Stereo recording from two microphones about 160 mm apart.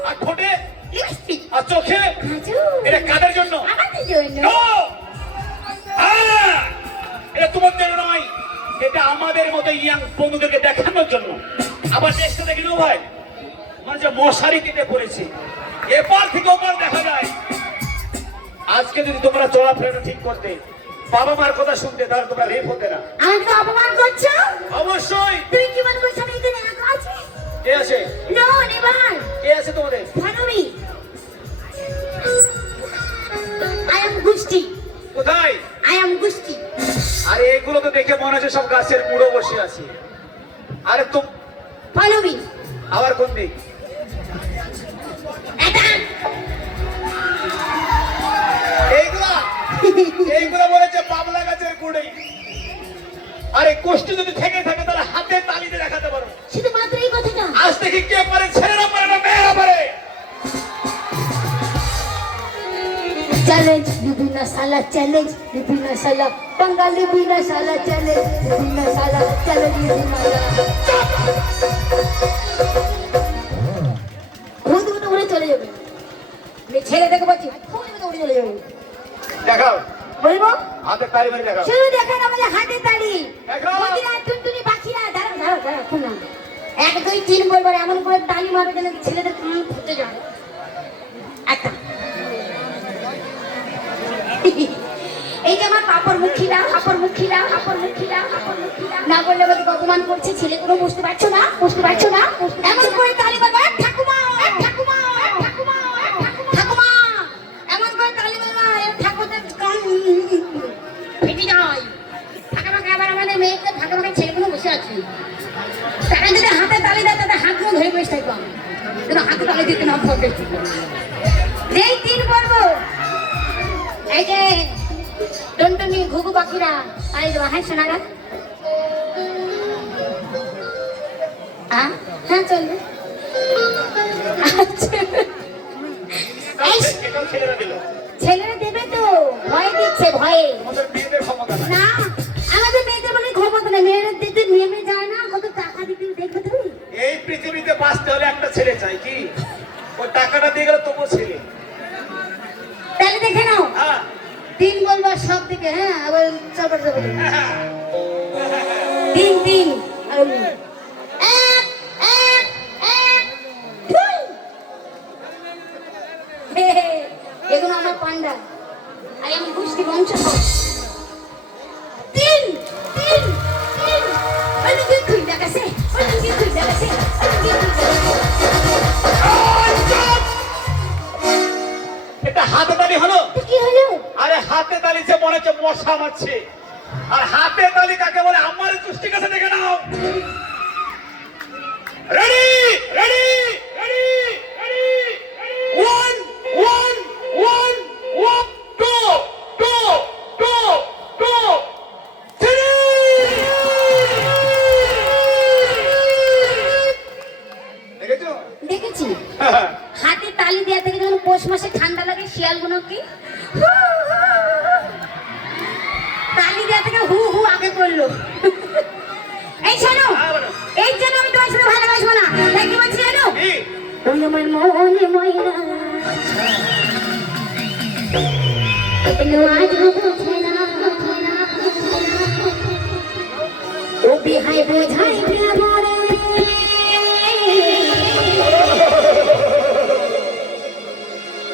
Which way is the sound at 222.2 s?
45° right (ahead or behind).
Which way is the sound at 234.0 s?
45° right (ahead or behind).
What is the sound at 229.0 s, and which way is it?
Music, 55° right (ahead or behind).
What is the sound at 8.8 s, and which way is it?
A man's voice, 40° right (ahead or behind).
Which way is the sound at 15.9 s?
45° right (ahead or behind).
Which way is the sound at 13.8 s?
40° right (ahead or behind).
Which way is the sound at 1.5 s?
40° right (ahead or behind).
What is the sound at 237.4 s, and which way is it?
Music, 45° right (ahead or behind).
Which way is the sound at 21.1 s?
40° right (ahead or behind).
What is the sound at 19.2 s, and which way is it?
Speech, 45° right (ahead or behind).